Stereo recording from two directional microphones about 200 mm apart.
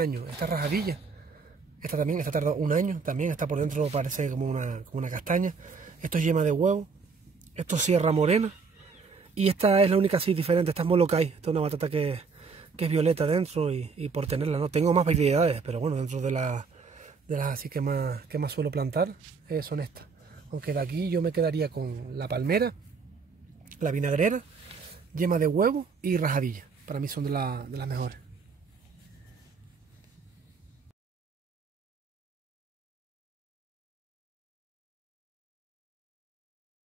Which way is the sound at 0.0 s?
50° right (ahead or behind).